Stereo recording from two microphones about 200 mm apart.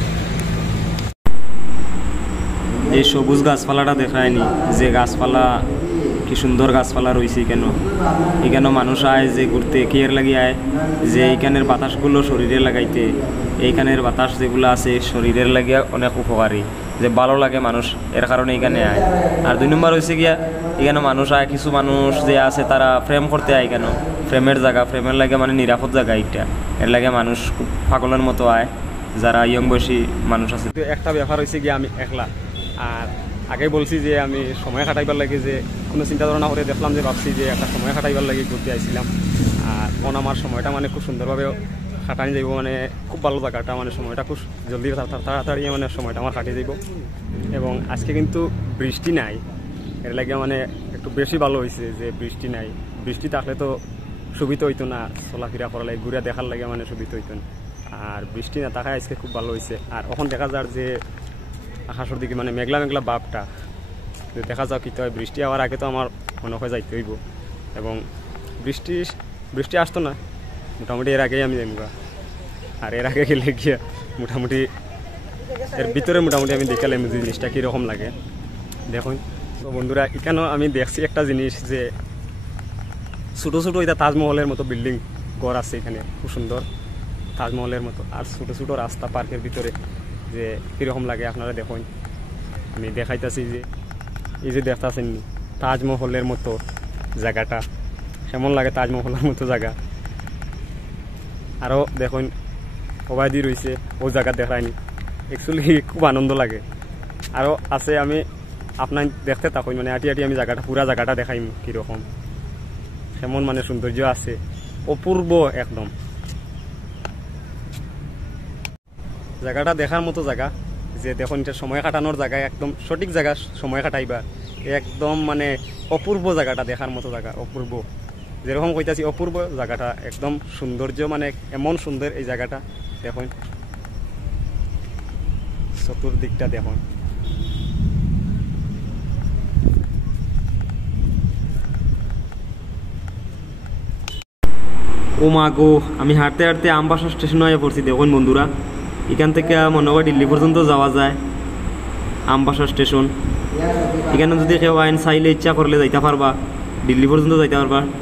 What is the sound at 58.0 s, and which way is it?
Speech, 10° right (ahead or behind).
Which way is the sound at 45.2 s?
Centre (ahead or behind).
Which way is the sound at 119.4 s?
Centre (ahead or behind).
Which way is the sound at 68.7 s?
Centre (ahead or behind).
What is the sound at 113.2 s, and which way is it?
Speech, 10° right (ahead or behind).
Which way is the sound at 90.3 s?
5° right (ahead or behind).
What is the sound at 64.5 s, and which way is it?
Speech, centre (ahead or behind).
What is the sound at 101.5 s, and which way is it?
Speech, 5° right (ahead or behind).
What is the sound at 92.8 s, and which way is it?
Speech, centre (ahead or behind).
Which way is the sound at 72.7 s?
Centre (ahead or behind).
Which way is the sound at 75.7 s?
Centre (ahead or behind).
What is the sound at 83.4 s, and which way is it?
Speech, centre (ahead or behind).